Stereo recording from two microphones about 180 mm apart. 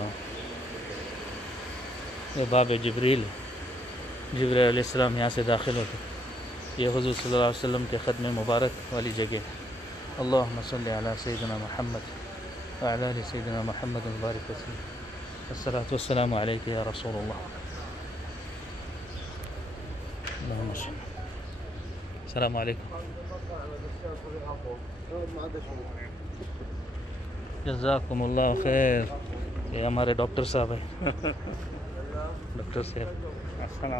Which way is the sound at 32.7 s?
35° left (ahead or behind).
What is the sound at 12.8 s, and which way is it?
Speech, 20° left (ahead or behind).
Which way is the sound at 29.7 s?
35° left (ahead or behind).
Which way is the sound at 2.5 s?
35° left (ahead or behind).